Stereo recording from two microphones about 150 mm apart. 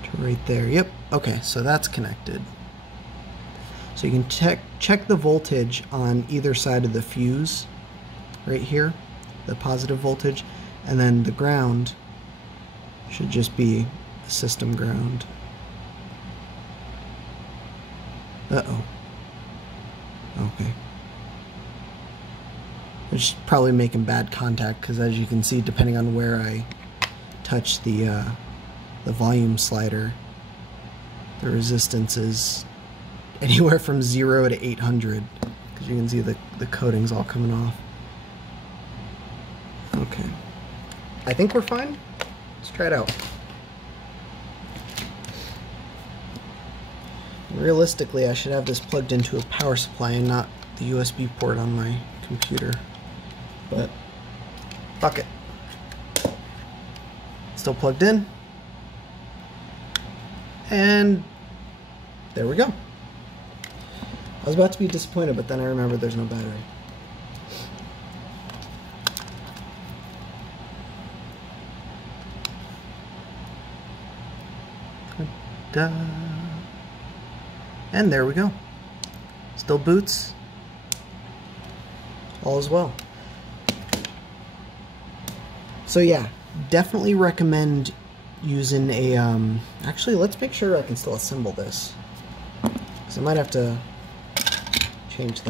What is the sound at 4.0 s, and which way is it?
Speech, 45° right (ahead or behind).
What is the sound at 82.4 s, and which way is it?
Speech, 25° right (ahead or behind).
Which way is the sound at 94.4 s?
50° right (ahead or behind).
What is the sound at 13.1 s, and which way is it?
Speech, 45° right (ahead or behind).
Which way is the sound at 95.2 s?
30° right (ahead or behind).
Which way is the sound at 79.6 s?
20° right (ahead or behind).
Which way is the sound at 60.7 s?
25° right (ahead or behind).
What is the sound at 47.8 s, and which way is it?
Speech, 30° right (ahead or behind).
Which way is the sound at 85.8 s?
20° right (ahead or behind).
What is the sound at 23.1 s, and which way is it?
Speech, 50° right (ahead or behind).